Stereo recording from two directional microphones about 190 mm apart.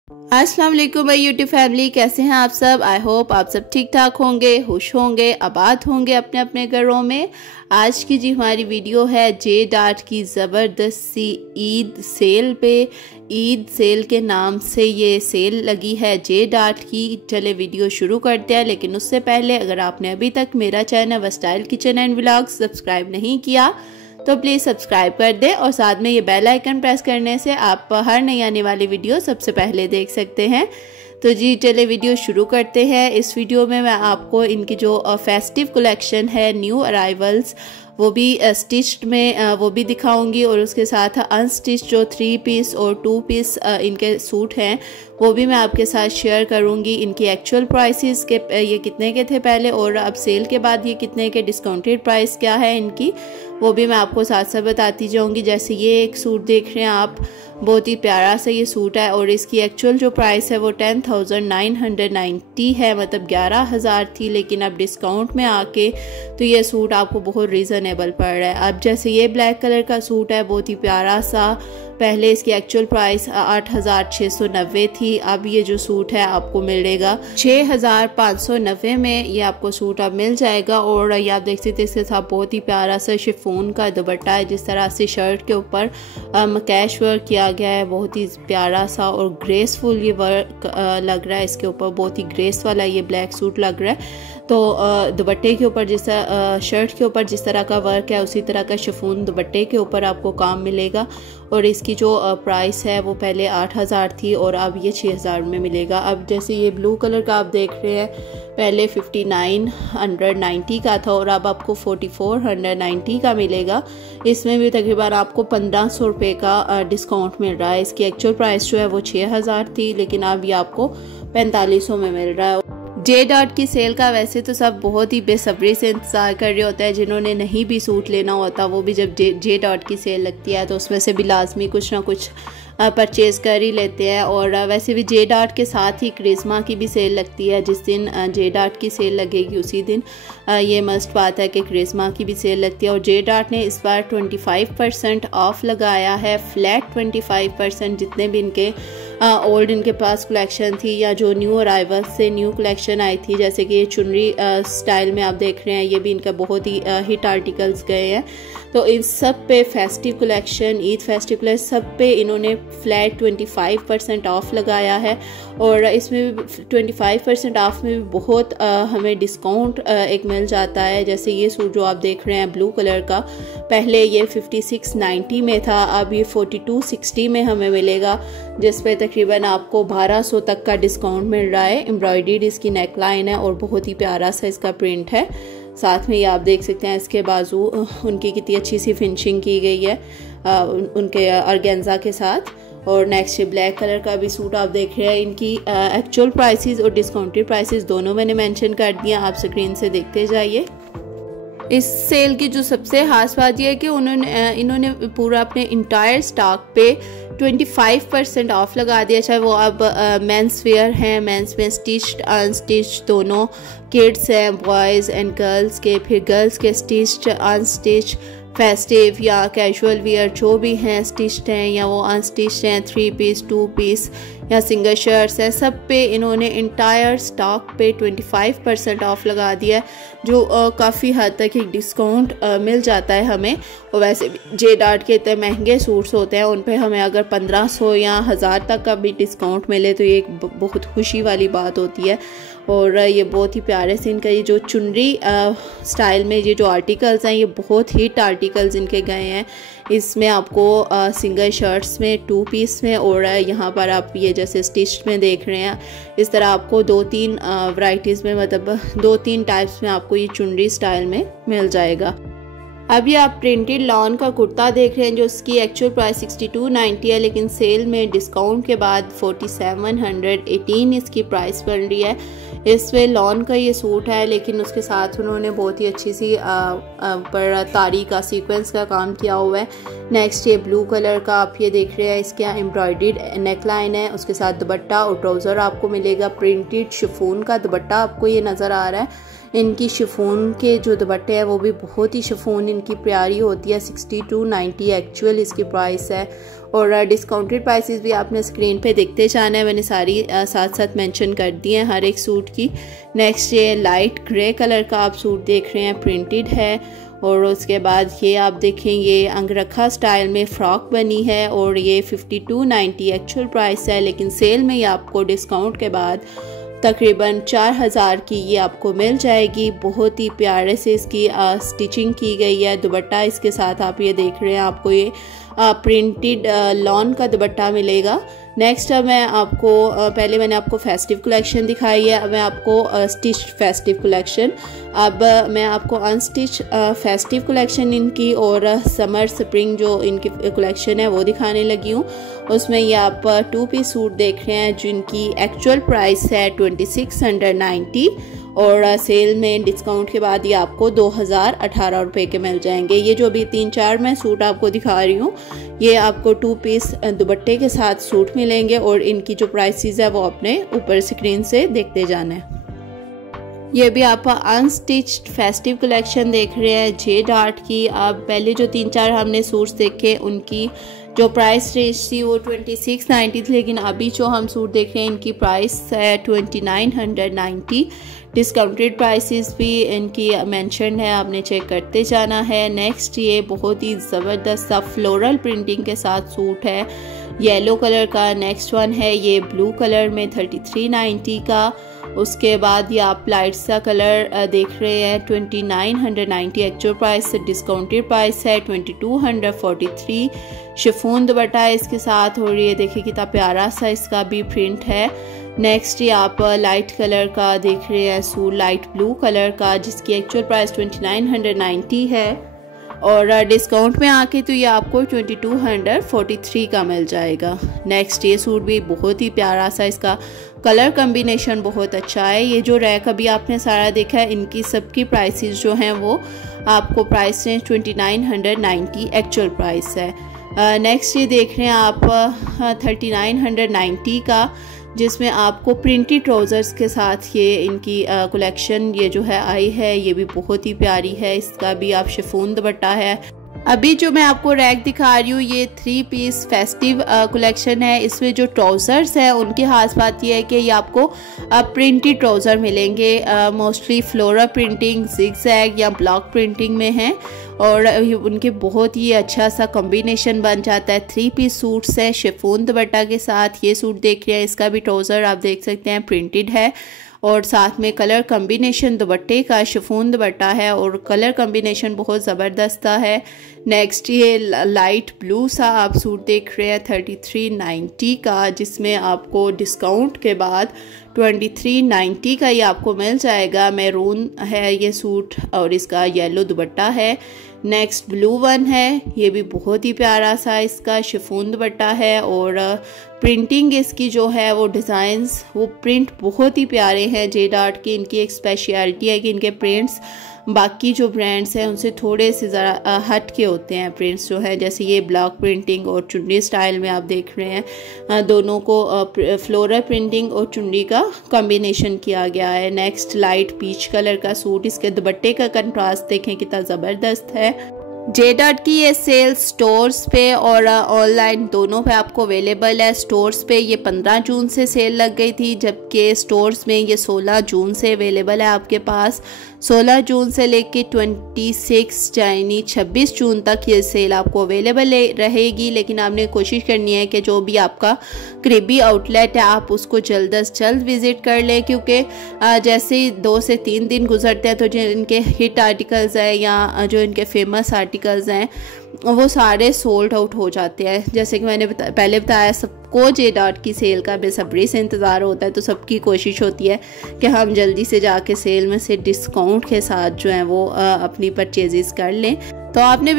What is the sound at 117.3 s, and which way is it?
A woman's voice, 30° right (ahead or behind).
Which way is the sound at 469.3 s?
45° right (ahead or behind).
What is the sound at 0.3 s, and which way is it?
A woman's voice, 55° right (ahead or behind).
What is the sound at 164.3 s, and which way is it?
A woman's voice, 35° right (ahead or behind).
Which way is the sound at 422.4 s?
40° right (ahead or behind).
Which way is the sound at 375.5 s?
35° right (ahead or behind).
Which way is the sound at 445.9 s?
50° right (ahead or behind).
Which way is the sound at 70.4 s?
45° right (ahead or behind).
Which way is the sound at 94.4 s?
35° right (ahead or behind).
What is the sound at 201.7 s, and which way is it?
A woman's voice, 55° right (ahead or behind).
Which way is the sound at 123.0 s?
50° right (ahead or behind).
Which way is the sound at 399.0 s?
35° right (ahead or behind).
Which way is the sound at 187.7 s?
30° right (ahead or behind).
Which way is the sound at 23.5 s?
45° right (ahead or behind).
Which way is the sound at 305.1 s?
35° right (ahead or behind).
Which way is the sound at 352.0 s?
30° right (ahead or behind).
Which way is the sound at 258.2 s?
40° right (ahead or behind).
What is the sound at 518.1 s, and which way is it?
Speech, 55° right (ahead or behind).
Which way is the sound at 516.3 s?
35° right (ahead or behind).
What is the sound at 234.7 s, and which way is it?
A woman's voice, 40° right (ahead or behind).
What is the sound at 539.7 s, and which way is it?
A woman's voice, 45° right (ahead or behind).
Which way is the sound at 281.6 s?
20° right (ahead or behind).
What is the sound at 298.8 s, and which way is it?
A woman's voice, 40° right (ahead or behind).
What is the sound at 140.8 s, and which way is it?
Speech, 40° right (ahead or behind).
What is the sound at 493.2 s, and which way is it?
Speech, 40° right (ahead or behind).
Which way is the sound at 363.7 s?
50° right (ahead or behind).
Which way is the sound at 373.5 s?
30° right (ahead or behind).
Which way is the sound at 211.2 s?
45° right (ahead or behind).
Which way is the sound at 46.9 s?
45° right (ahead or behind).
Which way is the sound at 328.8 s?
35° right (ahead or behind).